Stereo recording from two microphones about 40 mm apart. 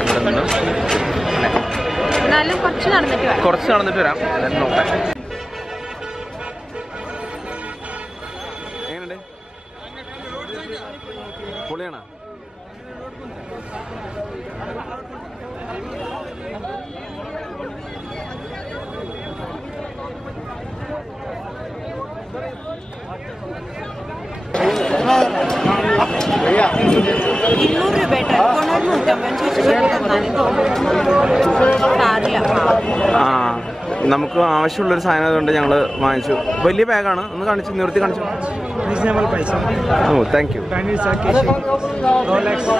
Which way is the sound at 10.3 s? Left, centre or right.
Centre.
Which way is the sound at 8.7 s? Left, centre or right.
Centre.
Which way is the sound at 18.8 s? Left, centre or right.
Centre.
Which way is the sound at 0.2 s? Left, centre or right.
Centre.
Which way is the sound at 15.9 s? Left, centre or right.
Centre.